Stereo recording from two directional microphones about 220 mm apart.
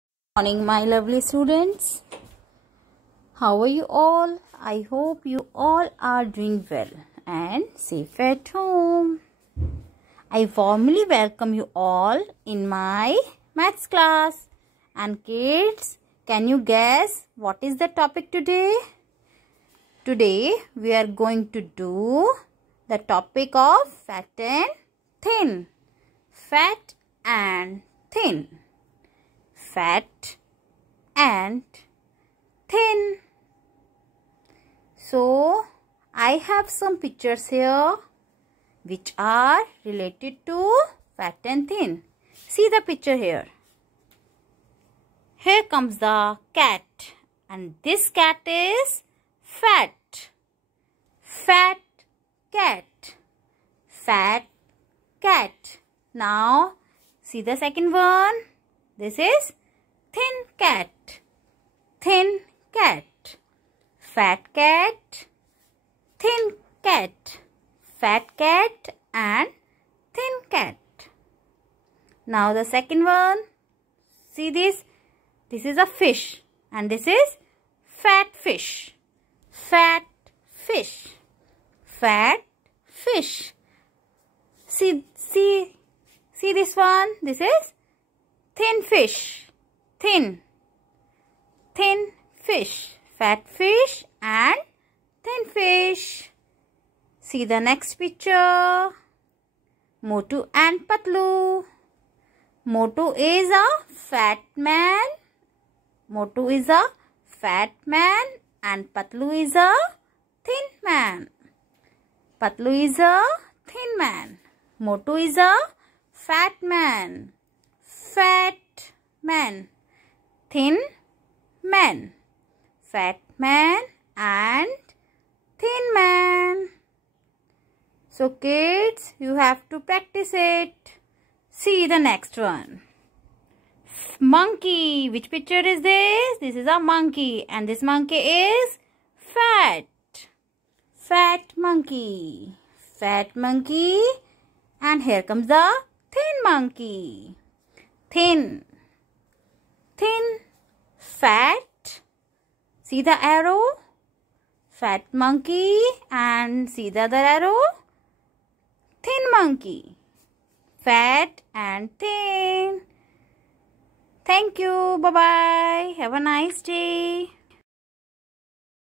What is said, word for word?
Morning, my lovely students. How are you all? I hope you all are doing well and safe at home. I warmly welcome you all in my maths class. And kids, can you guess what is the topic today? Today we are going to do the topic of fat and thin. Fat and thin. Fat and thin. So I have some pictures here which are related to fat and thin. See the picture here. Here comes the cat, and this cat is fat. Fat cat. Fat cat. Now see the second one. This is thin cat. Thin cat. Fat cat. Thin cat. Fat cat and thin cat. Now the second one. See this? This is a fish. And this is fat fish. Fat fish. Fat fish. See, see, see this one? This is thin fish. Thin. Thin fish. Fat fish and thin fish. See the next picture. Motu and Patlu. Motu is a fat man. Motu is a fat man and Patlu is a thin man. Patlu is a thin man. Motu is a fat man. Fat man. Thin man. Fat man and thin man. So kids, you have to practice it. See the next one. Monkey. Which picture is this? This is a monkey, and this monkey is fat. Fat monkey. Fat monkey. And here comes the thin monkey. Thin. Thin. Fat. See the arrow? Fat monkey. And see the other arrow? Thin monkey. Fat and thin. Thank you. Bye-bye. Have a nice day.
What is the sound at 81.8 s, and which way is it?
Speech, 5° right (ahead or behind).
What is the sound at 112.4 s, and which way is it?
A woman's voice, 10° right (ahead or behind).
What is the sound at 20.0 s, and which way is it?
A woman's voice, 10° right (ahead or behind).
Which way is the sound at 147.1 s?
10° right (ahead or behind).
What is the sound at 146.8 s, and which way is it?
Speech, 35° right (ahead or behind).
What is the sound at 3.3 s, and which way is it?
A woman's voice, 15° right (ahead or behind).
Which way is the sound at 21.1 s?
10° right (ahead or behind).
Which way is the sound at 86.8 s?
5° left (ahead or behind).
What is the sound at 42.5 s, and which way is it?
Speech, 10° right (ahead or behind).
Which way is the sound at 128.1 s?
10° right (ahead or behind).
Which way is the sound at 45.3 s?
Centre (ahead or behind).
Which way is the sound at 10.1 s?
10° right (ahead or behind).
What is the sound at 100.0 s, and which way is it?
A woman's voice, 10° right (ahead or behind).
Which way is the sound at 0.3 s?
15° right (ahead or behind).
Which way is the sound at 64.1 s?
10° right (ahead or behind).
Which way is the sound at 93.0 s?
5° right (ahead or behind).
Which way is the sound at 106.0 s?
5° right (ahead or behind).